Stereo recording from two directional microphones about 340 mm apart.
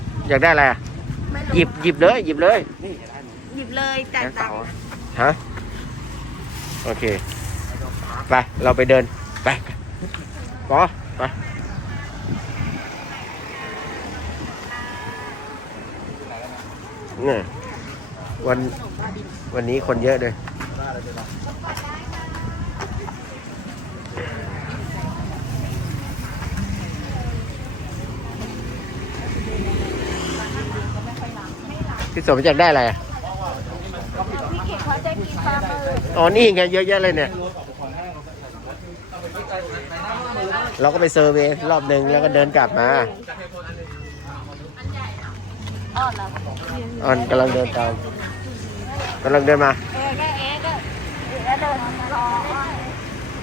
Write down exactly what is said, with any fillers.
อยากได้อะไรอ่ะหยิบหยิบเลยหยิบเลยนี่หยิบเลยจ่ายตังค์ฮะโอเคไปเราไปเดินไปปอไปเนี่ยวันวันนี้คนเยอะเลยพี่สมอยากได้อะไรอ่ะอ๋อนี่ไงเยอะแยะเลยเนี่ยเราก็ไปเซอร์เวย์รอบหนึ่งแล้วก็เดินกลับมาอ่อนกำลังเดินตามกำลังเดินมา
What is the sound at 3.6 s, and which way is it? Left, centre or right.
Speech, centre.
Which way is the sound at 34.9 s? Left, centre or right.
Centre.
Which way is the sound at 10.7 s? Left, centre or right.
Centre.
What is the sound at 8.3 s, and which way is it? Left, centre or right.
Speech, centre.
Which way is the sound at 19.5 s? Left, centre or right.
Centre.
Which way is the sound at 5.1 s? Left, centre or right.
Centre.